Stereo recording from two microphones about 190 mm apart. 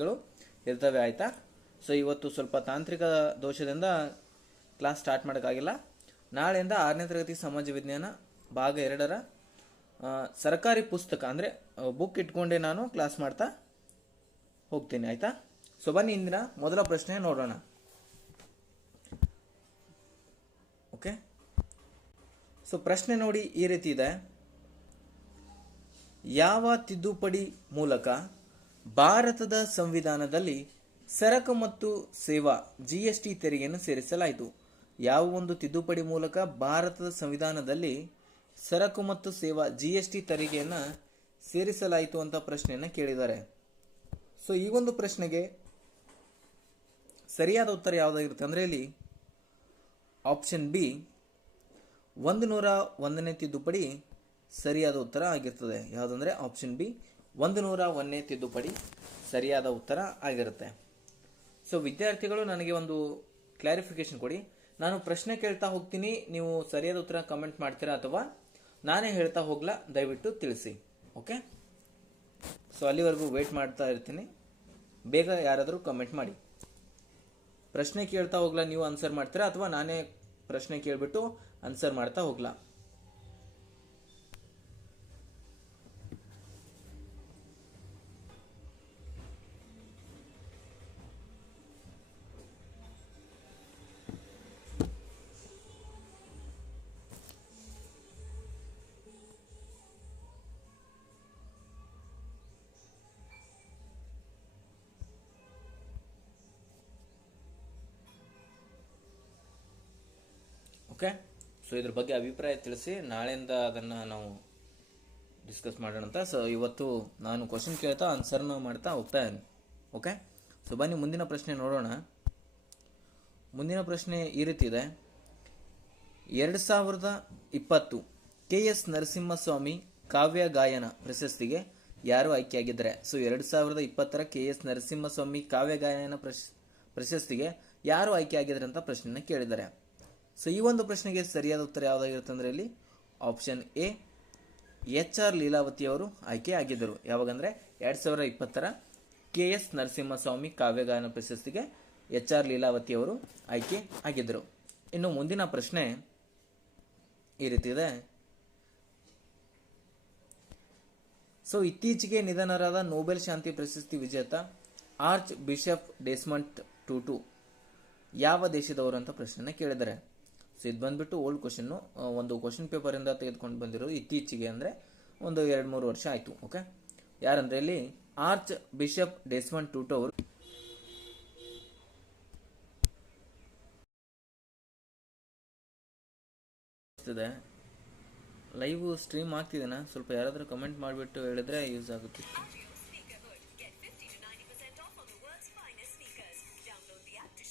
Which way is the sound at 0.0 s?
10° right (ahead or behind).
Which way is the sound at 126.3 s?
10° right (ahead or behind).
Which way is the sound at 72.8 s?
20° right (ahead or behind).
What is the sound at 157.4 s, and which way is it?
Speech, 15° right (ahead or behind).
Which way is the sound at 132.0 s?
15° right (ahead or behind).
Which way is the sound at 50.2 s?
20° right (ahead or behind).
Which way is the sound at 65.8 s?
10° right (ahead or behind).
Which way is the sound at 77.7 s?
15° right (ahead or behind).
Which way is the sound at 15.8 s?
10° right (ahead or behind).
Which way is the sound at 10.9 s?
Centre (ahead or behind).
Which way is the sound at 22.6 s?
15° right (ahead or behind).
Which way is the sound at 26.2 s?
15° right (ahead or behind).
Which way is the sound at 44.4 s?
20° right (ahead or behind).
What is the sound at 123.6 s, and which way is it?
Speech, 10° right (ahead or behind).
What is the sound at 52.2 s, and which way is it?
Speech, 15° right (ahead or behind).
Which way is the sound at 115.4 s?
10° right (ahead or behind).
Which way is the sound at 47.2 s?
15° right (ahead or behind).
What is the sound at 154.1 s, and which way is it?
Speech, 15° right (ahead or behind).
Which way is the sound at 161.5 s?
10° right (ahead or behind).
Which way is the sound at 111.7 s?
5° right (ahead or behind).